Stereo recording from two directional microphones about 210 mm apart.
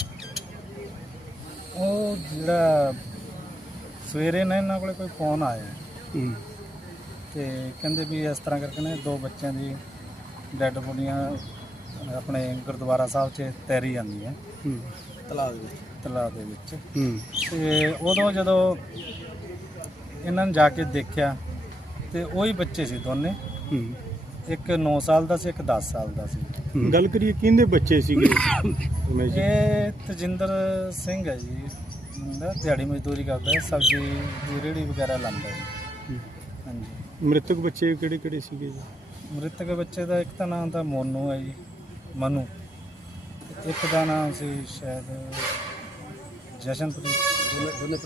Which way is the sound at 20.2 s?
5° right (ahead or behind).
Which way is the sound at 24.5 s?
5° right (ahead or behind).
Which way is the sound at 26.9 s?
40° right (ahead or behind).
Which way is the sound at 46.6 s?
Centre (ahead or behind).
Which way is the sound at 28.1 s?
5° left (ahead or behind).